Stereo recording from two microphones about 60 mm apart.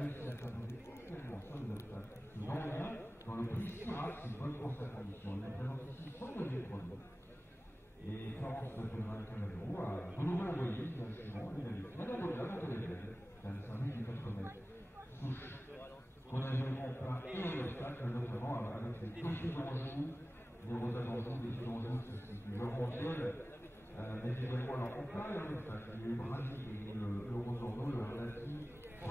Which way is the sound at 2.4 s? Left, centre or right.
Left.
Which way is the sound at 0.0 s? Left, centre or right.
Left.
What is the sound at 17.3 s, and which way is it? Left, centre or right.
A man's voice, left.